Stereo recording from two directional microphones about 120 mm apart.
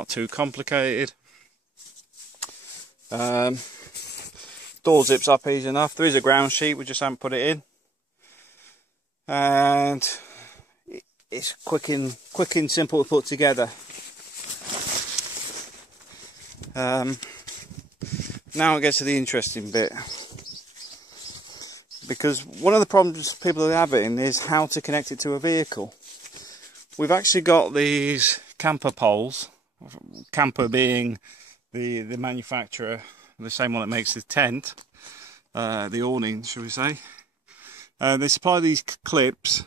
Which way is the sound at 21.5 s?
30° left (ahead or behind).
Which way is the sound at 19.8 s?
30° left (ahead or behind).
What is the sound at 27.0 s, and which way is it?
Speech, 25° left (ahead or behind).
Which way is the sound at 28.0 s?
15° right (ahead or behind).